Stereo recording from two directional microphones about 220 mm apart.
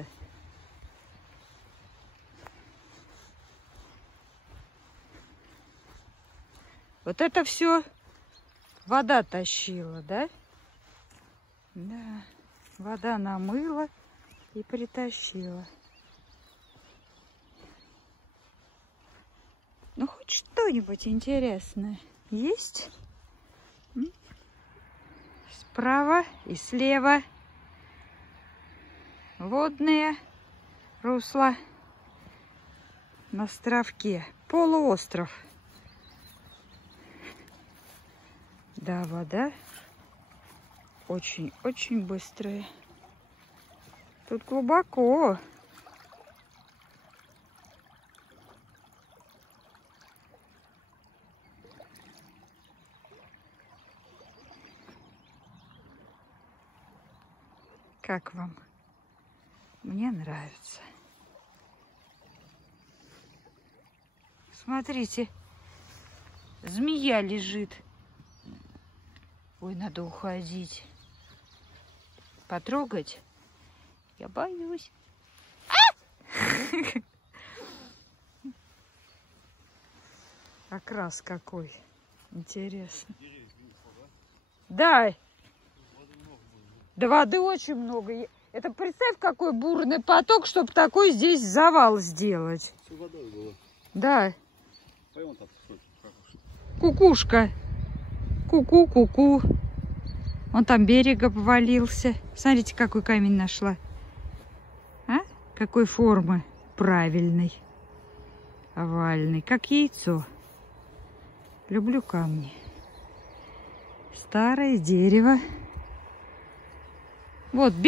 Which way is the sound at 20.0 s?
5° left (ahead or behind).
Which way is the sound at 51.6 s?
20° right (ahead or behind).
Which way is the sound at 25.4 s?
5° left (ahead or behind).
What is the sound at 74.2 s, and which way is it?
Speech, 5° left (ahead or behind).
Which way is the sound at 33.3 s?
10° left (ahead or behind).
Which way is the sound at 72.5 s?
5° left (ahead or behind).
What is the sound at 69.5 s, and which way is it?
A woman's voice, 5° left (ahead or behind).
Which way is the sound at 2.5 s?
5° left (ahead or behind).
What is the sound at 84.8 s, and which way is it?
Speech, 10° left (ahead or behind).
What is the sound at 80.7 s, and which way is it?
Speech, 15° left (ahead or behind).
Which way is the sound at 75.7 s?
5° left (ahead or behind).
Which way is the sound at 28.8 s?
45° left (ahead or behind).